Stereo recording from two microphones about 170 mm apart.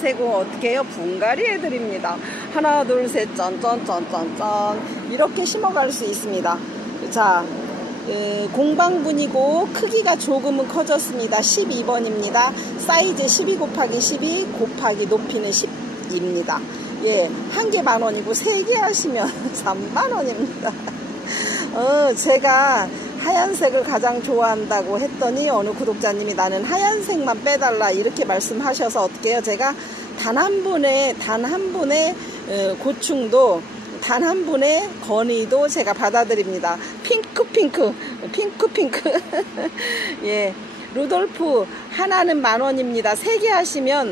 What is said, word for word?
세공 어떻게 해요? 분갈이 해드립니다. 하나 둘 셋 짠짠짠짠짠 이렇게 심어갈 수 있습니다. 자, 에, 공방분이고 크기가 조금은 커졌습니다. 십이 번입니다. 사이즈 십이 곱하기 십이 곱하기 높이는 십입니다. 예, 한 개 만 원이고 세 개 하시면 삼만 원입니다. 어, 제가 하얀색을 가장 좋아한다고 했더니 어느 구독자님이 나는 하얀색만 빼달라 이렇게 말씀하셔서 어떻게 해요? 제가 단 한 분의 단 한 분의 고충도 단 한 분의 건의도 제가 받아드립니다. 핑크 핑크 핑크 핑크 예, 루돌프 하나는 만 원입니다. 세 개 하시면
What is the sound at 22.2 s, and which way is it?
A woman's voice, 20° right (ahead or behind).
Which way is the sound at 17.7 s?
25° right (ahead or behind).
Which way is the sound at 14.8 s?
30° right (ahead or behind).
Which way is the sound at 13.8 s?
90° right.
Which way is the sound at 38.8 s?
20° right (ahead or behind).